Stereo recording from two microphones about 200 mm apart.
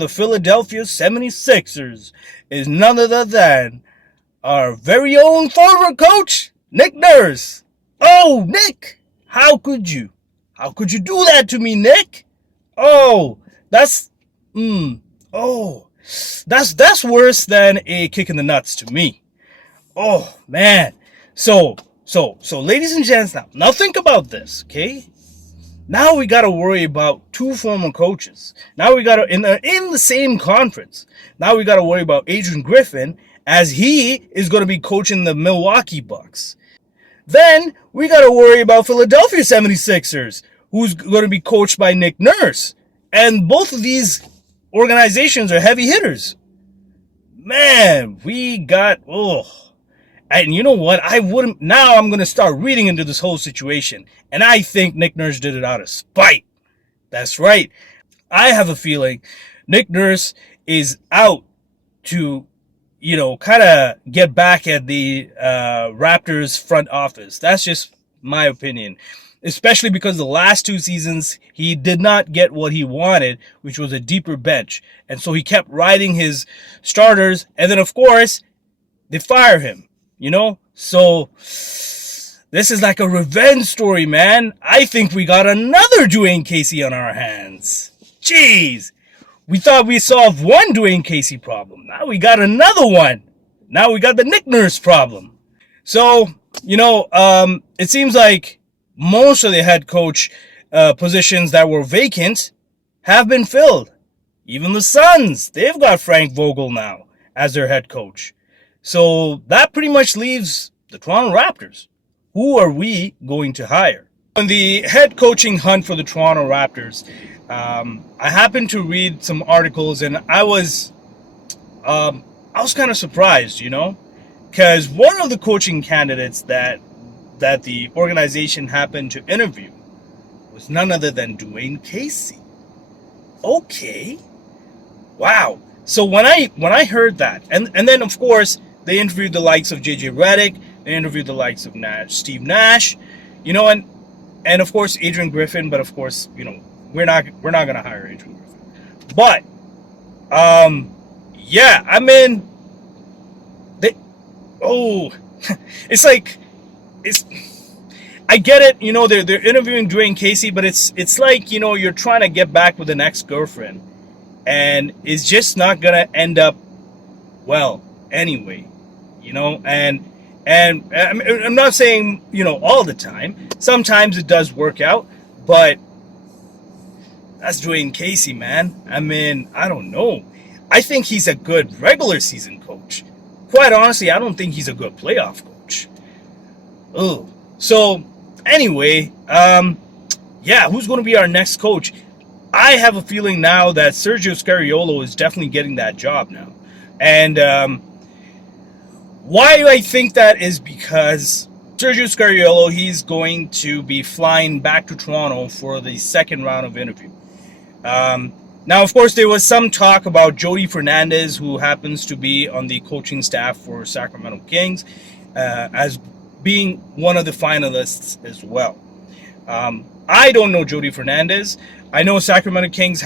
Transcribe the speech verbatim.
the Philadelphia seventy-sixers is none other than our very own former coach, Nick Nurse. Oh, Nick, how could you? How could you do that to me, Nick? Oh, that's, mm, oh, that's, that's worse than a kick in the nuts to me. Oh, man. So, so, so, ladies and gents, now, now think about this, okay? Now we got to worry about two former coaches. Now we got to, in the, in the same conference, now we got to worry about Adrian Griffin as he is going to be coaching the Milwaukee Bucks. Then we got to worry about Philadelphia seventy-sixers, who's going to be coached by Nick Nurse. And both of these organizations are heavy hitters. Man, we got, oh. And you know what? I wouldn't, now I'm going to start reading into this whole situation. And I think Nick Nurse did it out of spite. That's right. I have a feeling Nick Nurse is out to, you know, kind of get back at the uh, Raptors front office. That's just my opinion. Especially because the last two seasons, he did not get what he wanted, which was a deeper bench. And so he kept riding his starters. And then, of course, they fire him. You know, so this is like a revenge story, man. I think we got another Dwayne Casey on our hands. Jeez, we thought we solved one Dwayne Casey problem. Now we got another one. Now we got the Nick Nurse problem. So, you know, um, it seems like most of the head coach uh, positions that were vacant have been filled. Even the Suns, they've got Frank Vogel now as their head coach. So that pretty much leaves the Toronto Raptors. Who are we going to hire? On the head coaching hunt for the Toronto Raptors, um, I happened to read some articles, and I was, um, I was kind of surprised, you know, because one of the coaching candidates that that the organization happened to interview was none other than Dwayne Casey. Okay, wow. So when I when I heard that, and and then of course. They interviewed the likes of J J Redick. They interviewed the likes of Nash, Steve Nash, you know, and and of course Adrian Griffin. But of course, you know, we're not we're not gonna hire Adrian Griffin. But, um, yeah, I mean, they. Oh, it's like it's. I get it, you know. They're they're interviewing Dwayne Casey, but it's it's like, you know, you're trying to get back with an ex-girlfriend, and it's just not gonna end up well anyway. You know, and and I'm not saying, you know, all the time. Sometimes it does work out, but that's Dwayne Casey, man. I mean, I don't know. I think he's a good regular season coach. Quite honestly, I don't think he's a good playoff coach. Oh, so anyway, um, yeah, who's going to be our next coach? I have a feeling now that Sergio Scariolo is definitely getting that job now, and um. Why I think that is because Sergio Scariolo, he's going to be flying back to Toronto for the second round of interview. Um, now, of course, there was some talk about Jody Fernandez, who happens to be on the coaching staff for Sacramento Kings, uh, as being one of the finalists as well. Um, I don't know Jody Fernandez. I know Sacramento Kings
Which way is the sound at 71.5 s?
55° left (ahead or behind).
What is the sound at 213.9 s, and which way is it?
A man's voice, 50° left (ahead or behind).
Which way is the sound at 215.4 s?
55° left (ahead or behind).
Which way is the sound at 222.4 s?
55° left (ahead or behind).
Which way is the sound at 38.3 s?
Centre (ahead or behind).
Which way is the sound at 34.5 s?
60° left (ahead or behind).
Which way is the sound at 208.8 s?
50° left (ahead or behind).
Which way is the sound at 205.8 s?
55° left (ahead or behind).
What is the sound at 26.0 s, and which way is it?
A man's voice, 55° left (ahead or behind).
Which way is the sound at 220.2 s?
50° left (ahead or behind).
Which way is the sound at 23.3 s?
60° left (ahead or behind).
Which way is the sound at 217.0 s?
55° left (ahead or behind).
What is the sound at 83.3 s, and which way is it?
Speech, 55° left (ahead or behind).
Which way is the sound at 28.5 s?
55° left (ahead or behind).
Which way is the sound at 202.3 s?
60° left (ahead or behind).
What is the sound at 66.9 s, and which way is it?
Speech, 55° left (ahead or behind).